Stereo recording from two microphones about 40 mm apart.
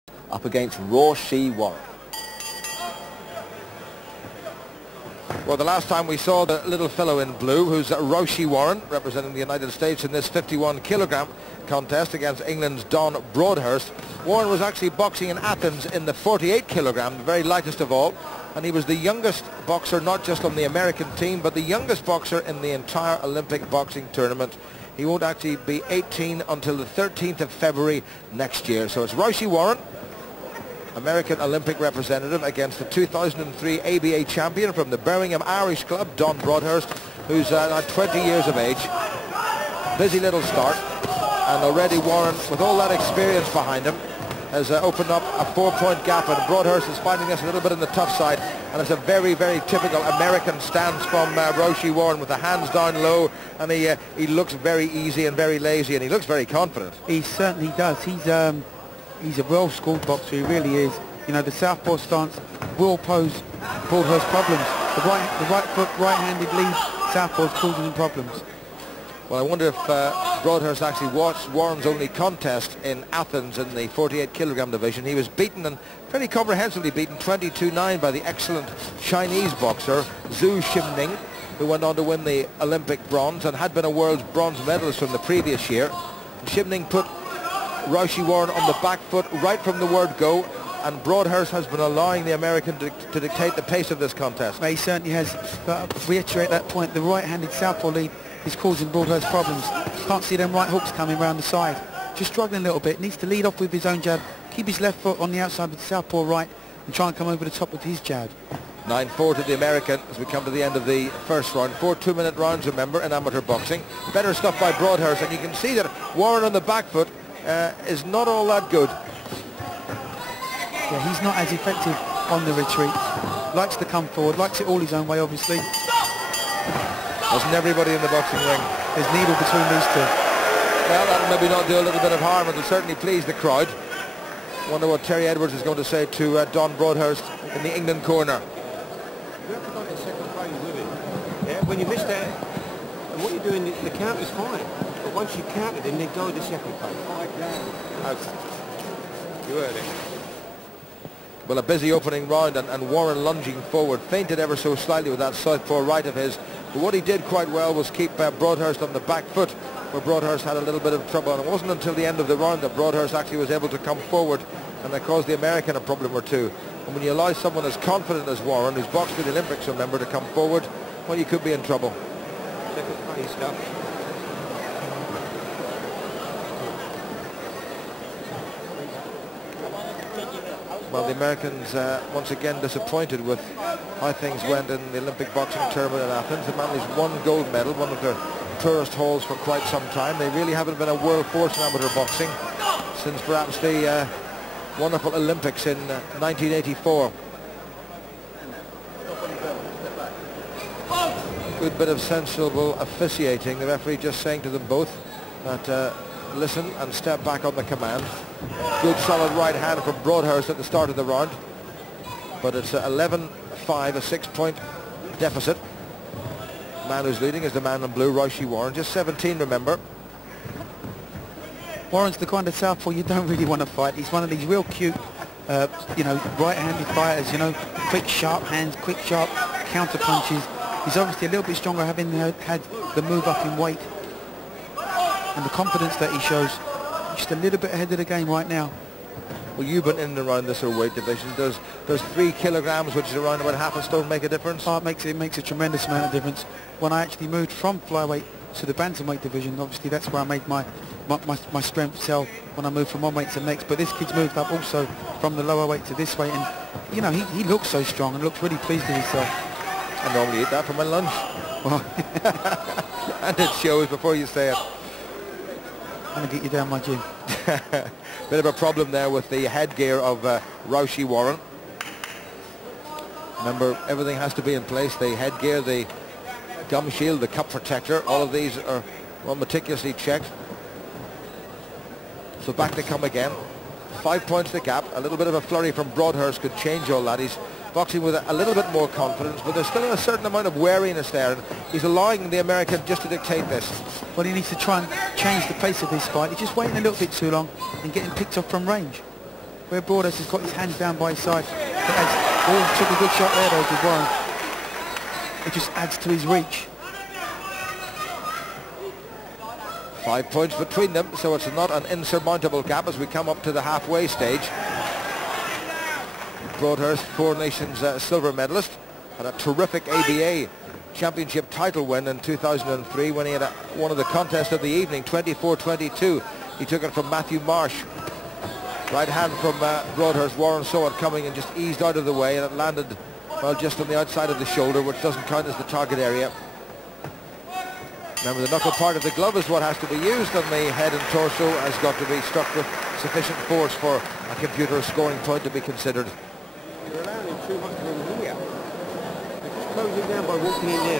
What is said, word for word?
up against Rawshi Warren. Well, the last time we saw the little fellow in blue, who's Rawshi Warren, representing the United States in this fifty-one kilogram contest against England's Don Broadhurst. Warren was actually boxing in Athens in the forty-eight kilogram, the very lightest of all, and he was the youngest boxer not just on the American team, but the youngest boxer in the entire Olympic boxing tournament. He won't actually be eighteen until the thirteenth of February next year. So it's Rawshi Warren, American Olympic representative, against the two thousand three A B A champion from the Birmingham Irish Club, Don Broadhurst, who's uh, now twenty years of age. Busy little start, and already Warren, with all that experience behind him, has uh, opened up a four-point gap, and Broadhurst is finding this a little bit on the tough side, and it's a very, very typical American stance from uh, Rawshi Warren, with the hands down low, and he uh, he looks very easy and very lazy, and he looks very confident. He certainly does. He's um, he's a well-schooled boxer. He really is. You know, the southpaw stance will pose Broadhurst problems. The right, the right foot, right-handed lead southpaw is causing him problems. Well, I wonder if uh, Broadhurst actually watched Warren's only contest in Athens in the forty-eight kilogram division. He was beaten, and pretty comprehensively beaten, twenty-two nine by the excellent Chinese boxer Zhu Shimning, who went on to win the Olympic bronze and had been a world's bronze medalist from the previous year. Shimning put Rawshi Warren on the back foot right from the word go, and Broadhurst has been allowing the American to, to dictate the pace of this contest. Well, he certainly has. But I'll reiterate that point, the right-handed southpaw lead is causing Broadhurst problems. Can't see them right hooks coming around the side. Just struggling a little bit. Needs to lead off with his own jab, keep his left foot on the outside with the southpaw right, and try and come over the top with his jab. nine four to the American as we come to the end of the first round. Four two-minute rounds, remember, in amateur boxing. Better stuff by Broadhurst, and you can see that Warren on the back foot uh, is not all that good. Yeah, he's not as effective on the retreat. Likes to come forward, likes it all his own way, obviously. Wasn't everybody in the boxing ring? There's needle between these two. Well, that'll maybe not do a little bit of harm. It'll certainly please the crowd. Wonder what Terry Edwards is going to say to uh, Don Broadhurst in the England corner. You have to go to the second phase with it. Yeah, when you miss that, and what you're doing, the, the count is fine. But once you count it, then they go to the second phase. Okay. You heard it. Well, a busy opening round, and, and Warren lunging forward, feinted ever so slightly with that southpaw right of his. But what he did quite well was keep uh, Broadhurst on the back foot, where Broadhurst had a little bit of trouble. And it wasn't until the end of the round that Broadhurst actually was able to come forward, and that caused the American a problem or two. And when you allow someone as confident as Warren, who's boxed for the Olympics, remember, to come forward, well, you could be in trouble. Second phase stuff. Well, the Americans uh, once again disappointed with how things went in the Olympic boxing tournament in Athens. The Manlys won gold medal, one of their tourist hauls for quite some time. They really haven't been a world force in amateur boxing since perhaps the uh, wonderful Olympics in uh, nineteen eighty-four. Good bit of sensible officiating. The referee just saying to them both that uh, listen and step back on the command. Good solid right hand from Broadhurst at the start of the round, but it's eleven five, a six-point deficit. The man who's leading is the man in blue, Roishi Warren, just seventeen, remember. Warren's the kind of southpaw you don't really want to fight. He's one of these real cute, uh, you know, right-handed fighters, you know, quick, sharp hands, quick, sharp counter punches. He's obviously a little bit stronger, having uh, had the move up in weight. And the confidence that he shows, just a little bit ahead of the game right now. Well, you've been in and around this weight division. Does does three kilograms, which is around about half a stone, make a difference? Oh, it makes it makes a tremendous amount of difference. When I actually moved from flyweight to the bantamweight division, obviously that's where I made my my, my, my strength sell when I moved from one weight to the next. But this kid's moved up also from the lower weight to this weight, and you know he he looks so strong and looks really pleased with himself. I normally eat that for my lunch. Well, and it shows before you say it. I'm going to get you down my gym. Bit of a problem there with the headgear of uh, Roishi Warren. Remember, everything has to be in place. The headgear, the gum shield, the cup protector, all of these are well meticulously checked. So back they come again. Five points the gap. A little bit of a flurry from Broadhurst could change all that. He's boxing with a, a little bit more confidence, but there's still a certain amount of wariness there, and he's allowing the American just to dictate this. Well, he needs to try and change the pace of this fight. He's just waiting a little bit too long and getting picked off from range. Where Broadhurst has got his hands down by his side. It adds, oh, took a good shot there though, to Warren. It just adds to his reach. Five points between them, so it's not an insurmountable gap as we come up to the halfway stage. Broadhurst, Four Nations uh, silver medalist, had a terrific A B A championship title win in two thousand three when he had a, one of the contests of the evening, twenty-four twenty-two. He took it from Matthew Marsh. Right hand from uh, Broadhurst. Warren saw it coming and just eased out of the way, and it landed, well, just on the outside of the shoulder, which doesn't count as the target area. Remember, the knuckle part of the glove is what has to be used, and the head and torso has got to be struck with sufficient force for a computer scoring point to be considered. They're allowing him two hundred in here. They're just closing down by walking in there.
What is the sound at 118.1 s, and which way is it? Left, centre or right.
A man's voice, centre.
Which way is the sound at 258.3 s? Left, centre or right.
Centre.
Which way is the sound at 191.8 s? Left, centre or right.
Centre.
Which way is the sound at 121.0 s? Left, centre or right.
Centre.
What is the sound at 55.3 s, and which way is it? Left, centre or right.
Speech, centre.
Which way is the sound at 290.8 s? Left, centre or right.
Centre.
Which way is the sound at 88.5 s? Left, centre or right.
Centre.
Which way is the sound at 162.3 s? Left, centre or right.
Centre.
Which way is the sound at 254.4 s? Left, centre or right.
Centre.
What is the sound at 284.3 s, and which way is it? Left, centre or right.
Speech, centre.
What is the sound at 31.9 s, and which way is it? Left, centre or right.
Speech, centre.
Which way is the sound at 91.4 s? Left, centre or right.
Centre.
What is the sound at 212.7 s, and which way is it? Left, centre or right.
A man's voice, centre.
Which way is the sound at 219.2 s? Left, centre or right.
Centre.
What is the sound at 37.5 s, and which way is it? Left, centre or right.
Speech, centre.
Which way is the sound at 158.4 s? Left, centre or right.
Centre.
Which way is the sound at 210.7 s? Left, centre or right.
Centre.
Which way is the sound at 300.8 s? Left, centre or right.
Centre.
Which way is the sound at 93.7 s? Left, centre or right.
Centre.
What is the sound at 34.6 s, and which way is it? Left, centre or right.
Speech, centre.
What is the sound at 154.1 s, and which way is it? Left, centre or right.
A man's voice, centre.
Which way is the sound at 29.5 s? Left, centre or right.
Centre.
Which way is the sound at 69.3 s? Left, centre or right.
Centre.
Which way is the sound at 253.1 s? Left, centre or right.
Centre.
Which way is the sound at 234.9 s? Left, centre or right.
Centre.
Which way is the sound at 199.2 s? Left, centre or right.
Centre.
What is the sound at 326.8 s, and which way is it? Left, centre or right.
A man's voice, centre.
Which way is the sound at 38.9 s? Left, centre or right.
Centre.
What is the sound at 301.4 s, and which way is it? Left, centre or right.
Speech, centre.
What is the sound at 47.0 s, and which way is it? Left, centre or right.
Speech, centre.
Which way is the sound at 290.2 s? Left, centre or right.
Centre.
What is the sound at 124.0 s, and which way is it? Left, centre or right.
Speech, centre.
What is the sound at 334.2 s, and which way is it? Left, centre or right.
A man's voice, centre.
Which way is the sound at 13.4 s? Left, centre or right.
Centre.